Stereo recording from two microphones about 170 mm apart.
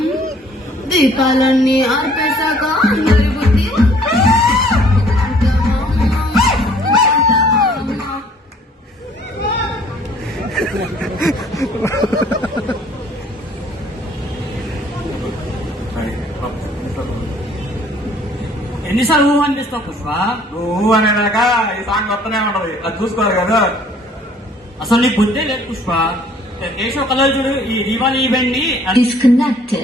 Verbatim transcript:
దీపాలన్నీ ఆర్పేశాక అందరి బుద్ధి ఎన్నిసార్లు ఊహ అనిపిస్తావు పుష్ప? నువ్వు అనేదాకా ఈ సాంగ్ వస్తూనే ఉంటది, అది చూసుకోవాలి కదా. అసలు నీ బుద్ధే లేదు పుష్ప. కేశవ కలర్ చూడు, ఈ దీపావళి ఈవెంట్ ని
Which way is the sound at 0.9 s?
Centre (ahead or behind).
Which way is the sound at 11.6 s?
20° left (ahead or behind).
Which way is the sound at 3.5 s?
Centre (ahead or behind).